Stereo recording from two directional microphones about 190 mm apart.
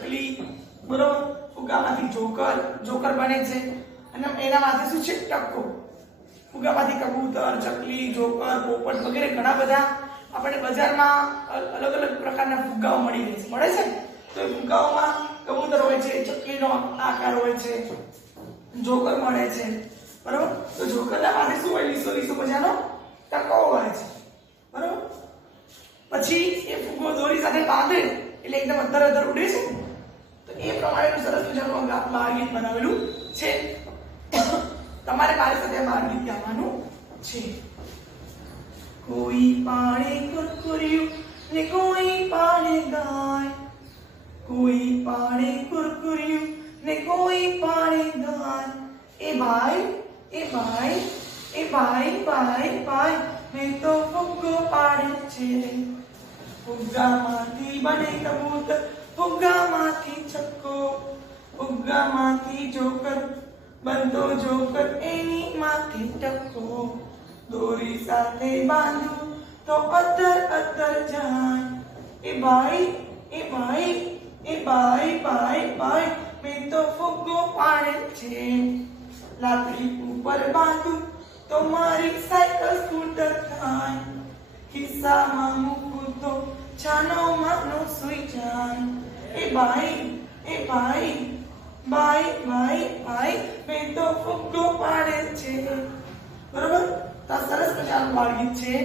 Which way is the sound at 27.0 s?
Centre (ahead or behind).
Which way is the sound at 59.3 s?
Centre (ahead or behind).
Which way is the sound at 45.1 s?
Centre (ahead or behind).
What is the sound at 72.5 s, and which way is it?
A woman's voice, 15° left (ahead or behind).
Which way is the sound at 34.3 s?
Centre (ahead or behind).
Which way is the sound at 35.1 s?
Centre (ahead or behind).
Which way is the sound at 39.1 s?
Centre (ahead or behind).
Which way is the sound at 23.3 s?
15° left (ahead or behind).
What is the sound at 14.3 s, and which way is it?
Speech, centre (ahead or behind).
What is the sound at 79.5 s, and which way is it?
A woman's voice, centre (ahead or behind).